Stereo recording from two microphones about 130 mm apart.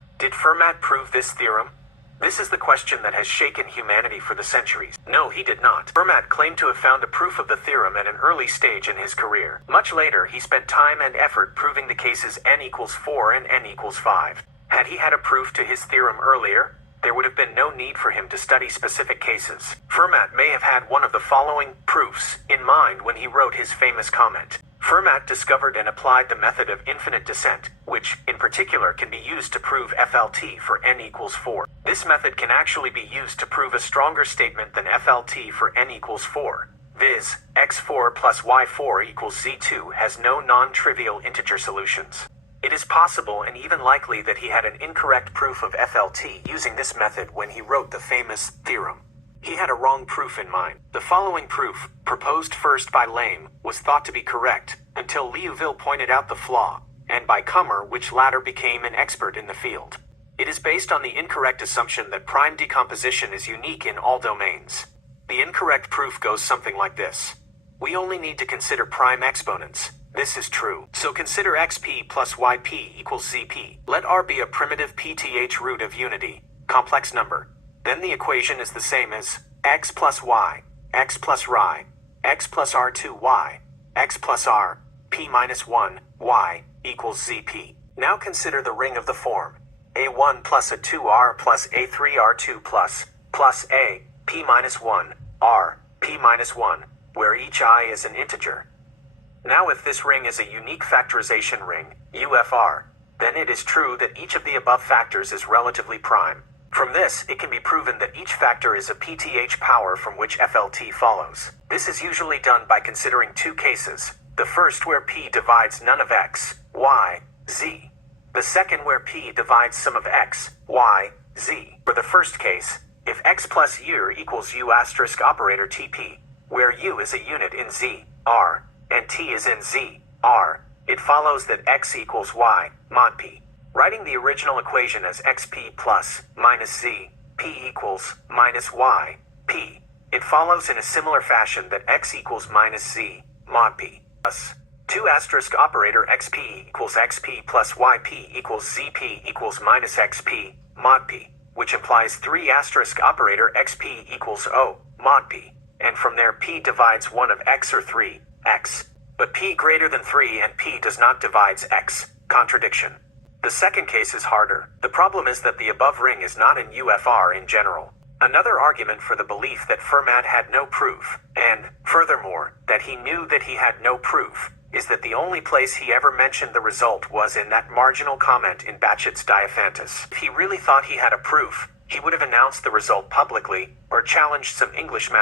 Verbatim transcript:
Did Fermat prove this theorem? This is the question that has shaken humanity for the centuries. No, he did not. Fermat claimed to have found the proof of the theorem at an early stage in his career. Much later, he spent time and effort proving the cases n equals four and n equals five. Had he had a proof to his theorem earlier, there would have been no need for him to study specific cases. Fermat may have had one of the following proofs in mind when he wrote his famous comment. Fermat discovered and applied the method of infinite descent, which, in particular, can be used to prove F L T for n equals four. This method can actually be used to prove a stronger statement than F L T for n equals four. Viz, x four plus y four equals z two has no non-trivial integer solutions. It is possible and even likely that he had an incorrect proof of F L T using this method when he wrote the famous theorem. He had a wrong proof in mind. The following proof, proposed first by Lame, was thought to be correct, until Liouville pointed out the flaw, and by Kummer, which latter became an expert in the field. It is based on the incorrect assumption that prime decomposition is unique in all domains. The incorrect proof goes something like this. We only need to consider prime exponents. This is true. So consider xp plus yp equals zp. Let R be a primitive P T H root of unity, complex number. Then the equation is the same as x plus y, x plus y, x plus r two y, x plus r, p minus one, y, equals zp. Now consider the ring of the form. a one plus a two r plus a three r two plus, plus a, p minus one, r, p minus one, where each I is an integer. Now if this ring is a unique factorization ring, U F R, then it is true that each of the above factors is relatively prime. From this, it can be proven that each factor is a P T H power from which F L T follows. This is usually done by considering two cases. The first where P divides none of x, y, z. The second where P divides some of x, y, z. For the first case, if x plus year equals U asterisk operator T P, where U is a unit in Z, R, and T is in Z, R, it follows that x equals y, mod P. Writing the original equation as xp plus, minus z, p equals, minus y, p, it follows in a similar fashion that x equals minus z, mod p, plus two asterisk operator xp equals xp plus yp equals zp equals minus xp, mod p, which implies three asterisk operator xp equals o, mod p, and from there p divides one of x or three, x. But p greater than three and p does not divides x, contradiction. The second case is harder. The problem is that the above ring is not in U F R in general. Another argument for the belief that Fermat had no proof, and, furthermore, that he knew that he had no proof, is that the only place he ever mentioned the result was in that marginal comment in Bachet's Diophantus. If he really thought he had a proof, he would have announced the result publicly, or challenged some English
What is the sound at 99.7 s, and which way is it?
Speech, 50° left (ahead or behind).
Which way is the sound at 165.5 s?
60° left (ahead or behind).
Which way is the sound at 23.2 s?
40° left (ahead or behind).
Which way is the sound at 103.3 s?
55° left (ahead or behind).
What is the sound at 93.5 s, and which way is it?
Speech, 55° left (ahead or behind).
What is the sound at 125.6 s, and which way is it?
Speech, 60° left (ahead or behind).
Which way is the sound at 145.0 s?
55° left (ahead or behind).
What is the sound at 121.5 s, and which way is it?
Speech, 50° left (ahead or behind).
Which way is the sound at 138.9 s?
65° left (ahead or behind).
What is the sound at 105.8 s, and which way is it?
Speech, 55° left (ahead or behind).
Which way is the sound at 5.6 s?
35° left (ahead or behind).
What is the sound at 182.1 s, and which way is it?
Speech, 70° left (ahead or behind).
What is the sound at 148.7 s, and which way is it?
A man's voice, 65° left (ahead or behind).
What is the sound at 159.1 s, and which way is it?
Speech, 65° left (ahead or behind).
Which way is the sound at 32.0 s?
40° left (ahead or behind).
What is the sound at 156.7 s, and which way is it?
Speech, 40° left (ahead or behind).